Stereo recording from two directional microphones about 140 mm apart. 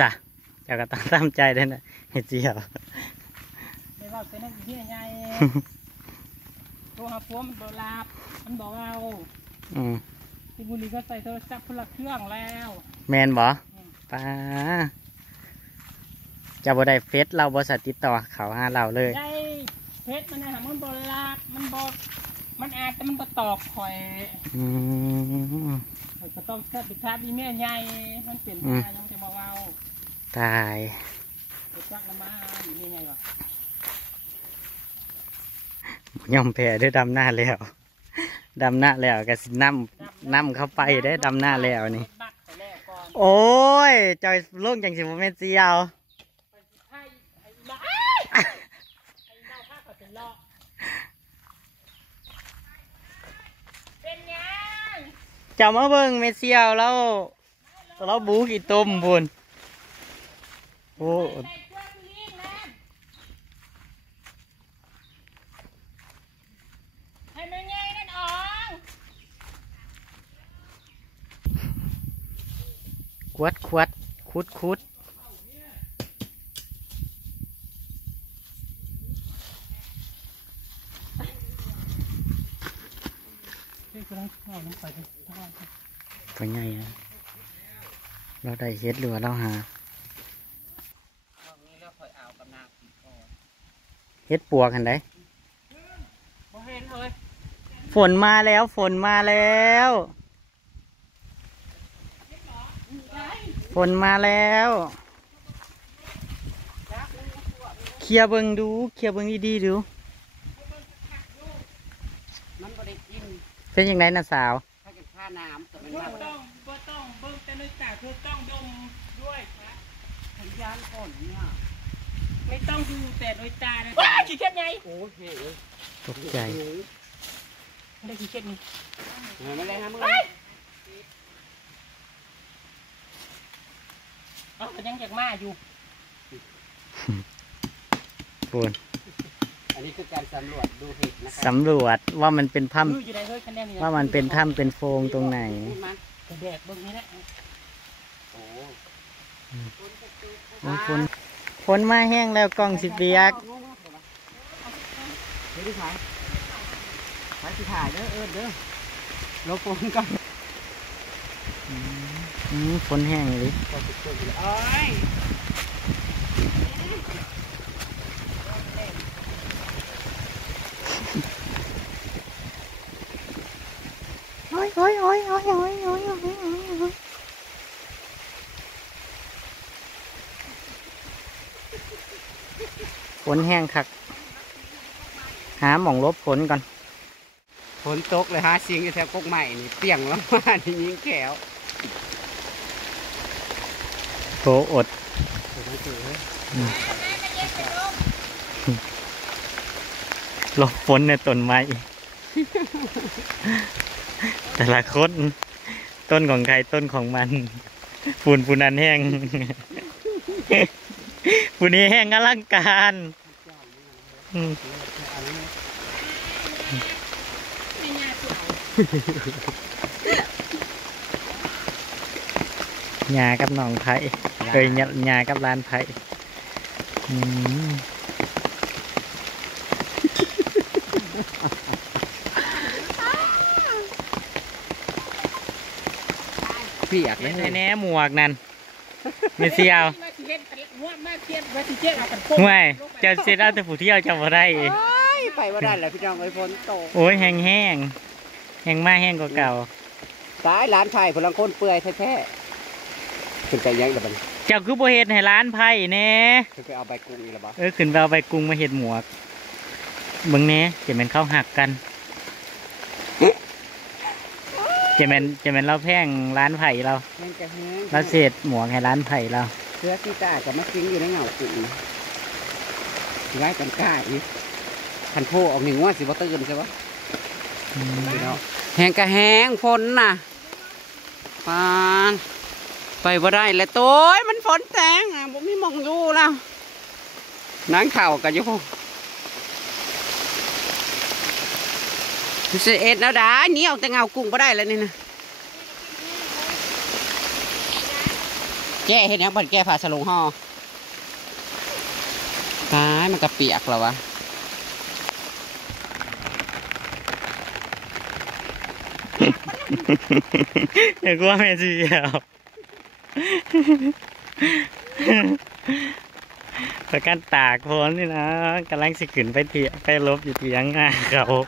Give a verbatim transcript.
ตาเจ้าก็ต้องตามใจได้นะเห็ดเจียวไม่ว่าเป็นนักเที่ยวใหญ่ตัวหาผัวมันโดนลาบมันบอกเราอืมที่บุรีก็ใส่โทรศัพท์คนละเครื่องแล้วแมนบ่ป้าจะบ่ได้เฟซเราบริษัทติดต่อเขาหาเราเลยได้เฟซมันนะมันโดนลาบมันบอกมันอาจจะมันก็ตอบคอยอืมก็ต้องเซตปิดทับอีเมลใหญ่มันเปลี่ยนไปยังจะบอกเราตายจักละมาอยู่นี่ไงก่อนยอมแพ้ด้วยดำหน้าแล้วดำหน้าแล้วก็สิน้ำน้ำเข้าไปได้ดำหน้าแล้วนี่โอ้ยจอยล่วงจังสิบเมตรเสียวจะมาเบิ่งเมเซียวแล้วเราบูกี่ต้มบุญโอ้ให้มันใหญ่นั่นออกขวดขวดคุดคุดเป็นไงนะเราได้เฮ็ดหรือว่าเราหาเฮ็ดปวกเห็นไหมฝนมาแล้วฝนมาแล้วฝนมาแล้วเคลียร์เบิ้งดูเคลียร์เบิ้งดีๆดูเป็นยังไงนะสาวถ้าเกิดค่าน้ำแต่มันต้องก็ต้องเบิ้งแต่ในจ่าเธอต้องดมด้วยครับสัญญาณก่อนเนี่ยไม่ต้องดูแต่โดยตาเลยว้าขี้เกียจไงโอ้โหตกใจไม่ได้ขี้เกียจนี่ไม่ได้ฮะมึงอ๋อมันยังจากมาอยู่ปูนอันนี้คือการสำรวจดูเห็ดนะครับสำรวจว่ามันเป็นถ้ำว่ามันเป็นถ้ำเป็นโฟงตรงไหนแดดบนนี้แหละโอ้ฝนฝนมาแห้งแล้วกองสิเปียกเฮ้ยดิถ่ายถ่ายสิถ่ายเด้อเออเด้อเราฝนกันอืมฝนแห้งเลยโอ้ยโอ้ยโอ้ยโอ้ยโอ้ยโอ้ยโอ้ยโอ้ย ฝนแห้งคักหาหม่องลบฝนก่อนฝนตกเลยฮะซิงแถวกกใหม่นี่เปียงลงมานี่ยิงแขวโถอดหลบฝนในต้นไม้แต่ละคนต้นของใครต้นของมันฝุ่นฝุ่นนั้นแห้งฝุ่นนี้แห้งอลังการหญ้ากับน้องไผ่เคยหญ้ากับร้านไผ่เปียกเลยแน่หมวกนั่นไม่เที่ยวห่วยจะเสร็จแล้วแต่ผู้เที่ยวจะมาได้ไปว่าได้แหละพี่น้องไอ้ฝนตกโอ้ยแห้งแห้งแห้งมากแห้งกว่าเก่าสายร้านไผ่พลังคนเปื่อยแท้ๆขึ้นไปยังแบบนี้เจ้าคือโบเห็ดให้ร้านไผ่เน่ขึ้นไปเอาใบกุ้งนี่หรอปะเออขึ้นไปเอาใบกุ้งมาเห็ดหมวกเบิ้งเน่เจะเป็นเข้าหักกันจะเป็นจะเป็นเราแพงร้านไผ่เราเราเศษหมวกให้ร้านไผ่เราเสื้อที่ตาจะมากิ้งอยู่ในเงากุ้งไล่กันกล้าอีกพันโพออกหนึ่งว่าสิบตื่นใช่ปะแห้งกะแห้งฝนน่ะปานไปว่าได้แล้วโต้ยมันฝนแตงอ่ะผมไม่มองอยู่แล้วนั่งเข่ากันอยู่เสร็จแล้วด่านี้เอาแต่เงากุ้งก็ได้แล้วนี่นะแกเห็นยังบัดแกผ่าสลงห่อตายมันกระเปียกแล้ววะเดี๋ยวกูว่าแม่จีเดียวประกันตากฝนนี่นะกำลังสิขึ้นไปเถียไปลบอยู่เถียงอ่ะเขา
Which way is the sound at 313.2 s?
5° left (ahead or behind).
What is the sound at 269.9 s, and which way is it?
Speech, 70° left (ahead or behind).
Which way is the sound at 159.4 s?
15° left (ahead or behind).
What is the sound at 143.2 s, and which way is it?
Speech, 5° left (ahead or behind).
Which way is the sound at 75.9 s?
10° left (ahead or behind).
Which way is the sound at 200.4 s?
20° left (ahead or behind).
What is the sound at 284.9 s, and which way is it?
Speech, 65° left (ahead or behind).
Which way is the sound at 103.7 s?
15° left (ahead or behind).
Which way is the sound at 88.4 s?
15° left (ahead or behind).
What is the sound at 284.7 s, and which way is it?
Speech, 25° left (ahead or behind).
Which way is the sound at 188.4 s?
75° left (ahead or behind).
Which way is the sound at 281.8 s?
Centre (ahead or behind).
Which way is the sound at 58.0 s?
15° left (ahead or behind).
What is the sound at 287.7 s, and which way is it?
Speech, 5° right (ahead or behind).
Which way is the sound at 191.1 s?
80° left.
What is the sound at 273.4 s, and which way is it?
Speech, 90° left.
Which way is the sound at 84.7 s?
5° right (ahead or behind).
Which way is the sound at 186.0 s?
15° left (ahead or behind).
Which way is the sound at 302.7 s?
55° left (ahead or behind).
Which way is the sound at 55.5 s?
15° left (ahead or behind).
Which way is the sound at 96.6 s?
5° left (ahead or behind).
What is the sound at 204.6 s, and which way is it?
Speech, 10° left (ahead or behind).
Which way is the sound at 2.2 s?
25° left (ahead or behind).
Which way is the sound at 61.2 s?
5° right (ahead or behind).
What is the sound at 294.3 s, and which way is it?
Speech, 25° left (ahead or behind).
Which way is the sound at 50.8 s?
15° left (ahead or behind).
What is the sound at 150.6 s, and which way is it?
Speech, 10° right (ahead or behind).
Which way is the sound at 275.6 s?
75° left (ahead or behind).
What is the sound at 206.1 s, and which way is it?
Speech, 10° left (ahead or behind).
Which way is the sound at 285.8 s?
35° left (ahead or behind).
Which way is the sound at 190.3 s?
65° left (ahead or behind).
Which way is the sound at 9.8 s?
15° left (ahead or behind).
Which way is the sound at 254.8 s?
10° left (ahead or behind).